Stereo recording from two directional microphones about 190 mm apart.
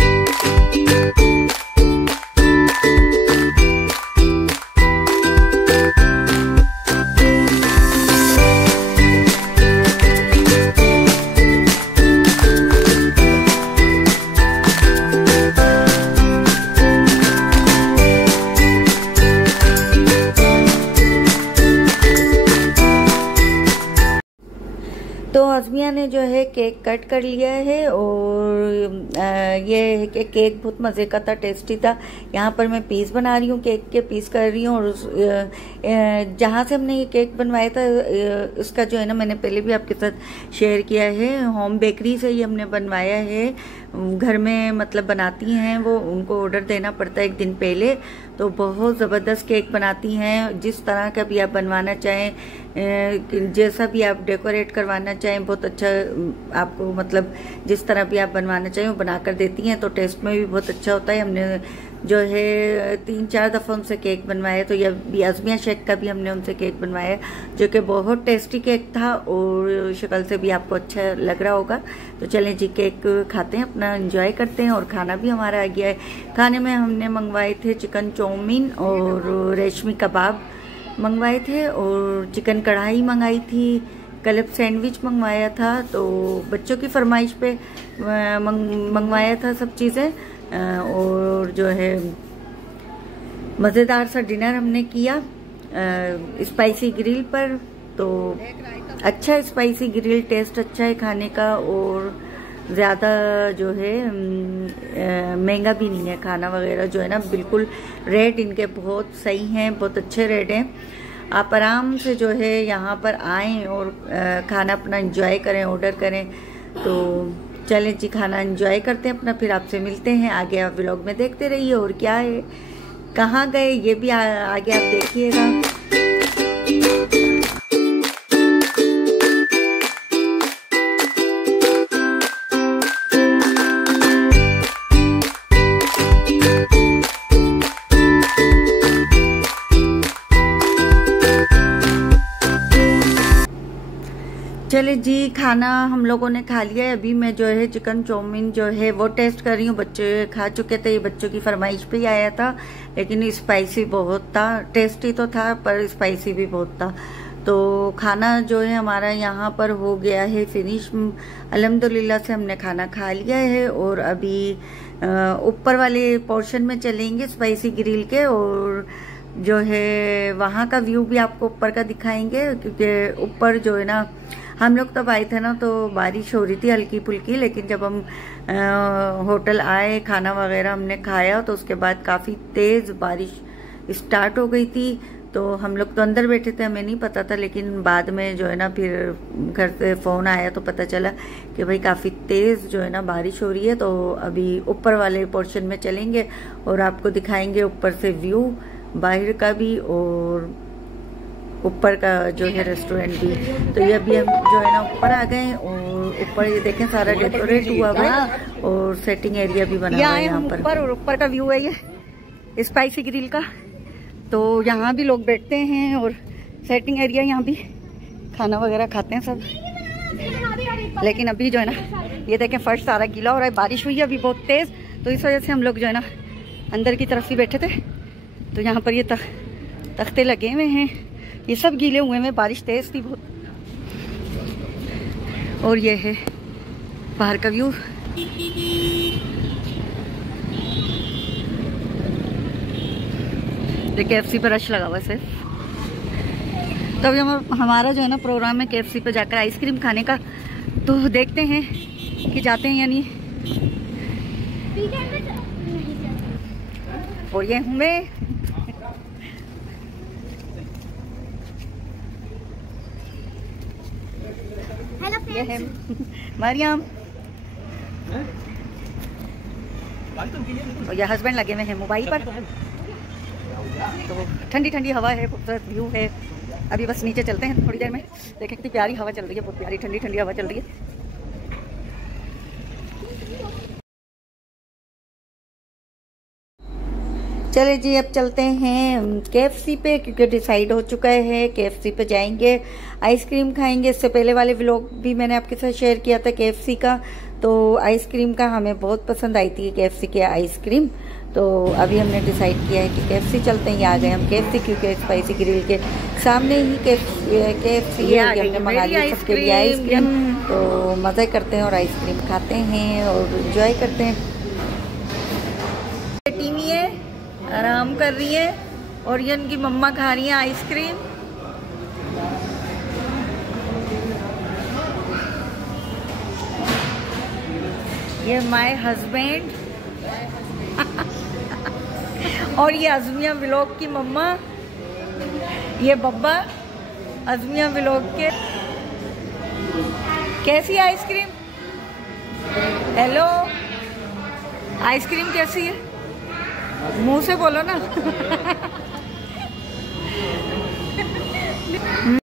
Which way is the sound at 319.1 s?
Centre (ahead or behind).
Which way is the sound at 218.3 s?
5° right (ahead or behind).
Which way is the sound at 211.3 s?
15° left (ahead or behind).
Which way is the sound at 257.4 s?
5° left (ahead or behind).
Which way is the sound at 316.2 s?
5° right (ahead or behind).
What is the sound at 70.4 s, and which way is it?
A woman's voice, 5° right (ahead or behind).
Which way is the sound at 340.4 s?
5° right (ahead or behind).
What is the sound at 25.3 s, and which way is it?
A woman's voice, 10° right (ahead or behind).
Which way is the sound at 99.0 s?
10° right (ahead or behind).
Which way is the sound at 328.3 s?
10° right (ahead or behind).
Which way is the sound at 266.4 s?
5° left (ahead or behind).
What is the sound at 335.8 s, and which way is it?
A woman's voice, 5° right (ahead or behind).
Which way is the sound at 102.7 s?
10° right (ahead or behind).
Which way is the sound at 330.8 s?
10° right (ahead or behind).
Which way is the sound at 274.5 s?
Centre (ahead or behind).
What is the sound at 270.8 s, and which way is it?
Speech, centre (ahead or behind).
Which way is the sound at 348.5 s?
5° right (ahead or behind).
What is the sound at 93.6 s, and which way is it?
Speech, 5° right (ahead or behind).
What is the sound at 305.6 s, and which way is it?
A woman's voice, 5° left (ahead or behind).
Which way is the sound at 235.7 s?
20° left (ahead or behind).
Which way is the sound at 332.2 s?
Centre (ahead or behind).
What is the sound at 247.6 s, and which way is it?
A woman's voice, 30° left (ahead or behind).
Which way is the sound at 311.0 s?
Centre (ahead or behind).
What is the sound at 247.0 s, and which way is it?
Speech, 25° left (ahead or behind).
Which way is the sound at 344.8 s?
Centre (ahead or behind).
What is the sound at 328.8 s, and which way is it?
A woman's voice, 5° right (ahead or behind).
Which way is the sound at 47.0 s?
Centre (ahead or behind).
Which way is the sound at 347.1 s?
Centre (ahead or behind).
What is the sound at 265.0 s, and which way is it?
Children playing, 10° left (ahead or behind).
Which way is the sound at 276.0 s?
15° left (ahead or behind).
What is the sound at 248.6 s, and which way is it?
A woman's voice, 5° left (ahead or behind).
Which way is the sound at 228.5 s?
5° left (ahead or behind).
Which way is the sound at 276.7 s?
5° left (ahead or behind).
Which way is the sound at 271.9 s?
10° right (ahead or behind).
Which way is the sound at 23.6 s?
Centre (ahead or behind).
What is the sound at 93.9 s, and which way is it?
A woman's voice, 5° right (ahead or behind).